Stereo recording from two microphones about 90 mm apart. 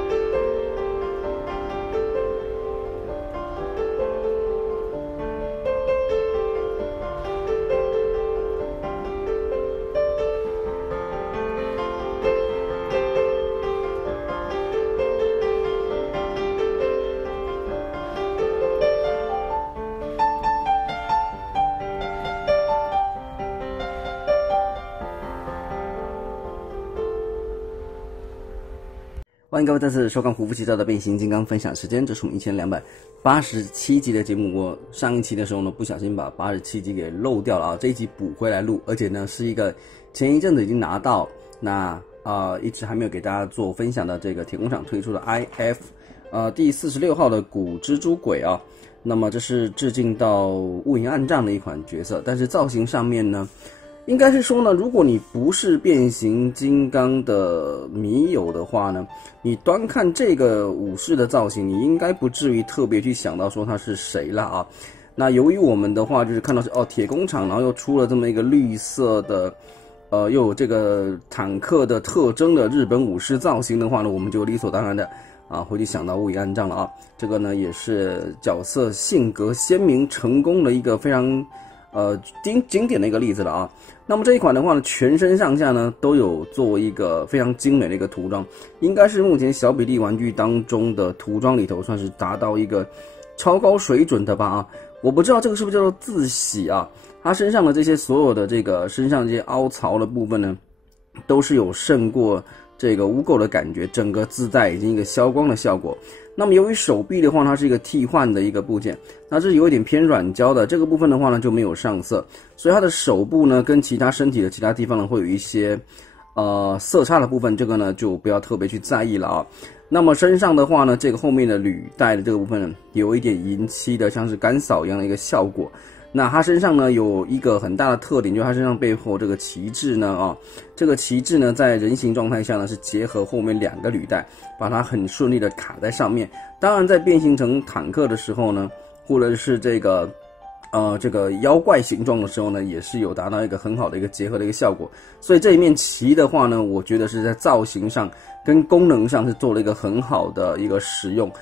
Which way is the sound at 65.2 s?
35° left (ahead or behind).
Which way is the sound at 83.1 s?
20° left (ahead or behind).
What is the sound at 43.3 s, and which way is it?
Speech, 30° left (ahead or behind).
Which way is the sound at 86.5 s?
35° left (ahead or behind).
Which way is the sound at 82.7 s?
Centre (ahead or behind).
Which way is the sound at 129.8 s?
35° left (ahead or behind).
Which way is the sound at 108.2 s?
40° left (ahead or behind).